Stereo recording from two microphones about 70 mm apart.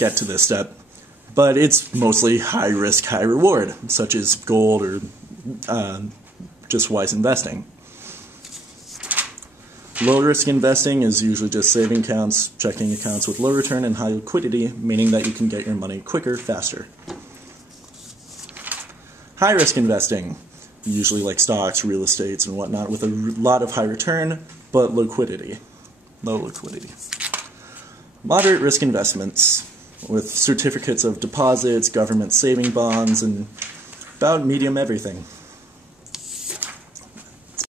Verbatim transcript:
get to this step. But it's mostly high risk, high reward, such as gold or uh, just wise investing. Low risk investing is usually just saving accounts, checking accounts with low return and high liquidity, meaning that you can get your money quicker, faster. High risk investing, usually like stocks, real estates, and whatnot, with a lot of high return, but liquidity. Low liquidity. Moderate risk investments, with certificates of deposits, government saving bonds, and about medium everything.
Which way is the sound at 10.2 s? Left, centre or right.
Right.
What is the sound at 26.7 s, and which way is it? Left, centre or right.
Speech, centre.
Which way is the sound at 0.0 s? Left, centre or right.
Right.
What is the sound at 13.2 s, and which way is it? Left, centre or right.
Speech, right.